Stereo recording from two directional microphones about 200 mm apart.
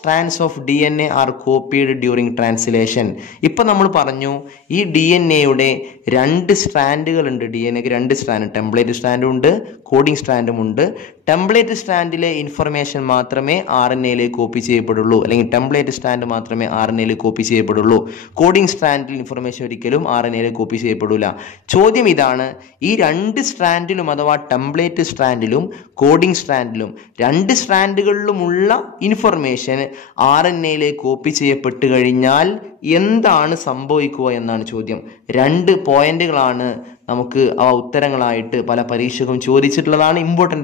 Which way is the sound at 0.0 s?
40° left (ahead or behind).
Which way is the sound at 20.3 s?
35° left (ahead or behind).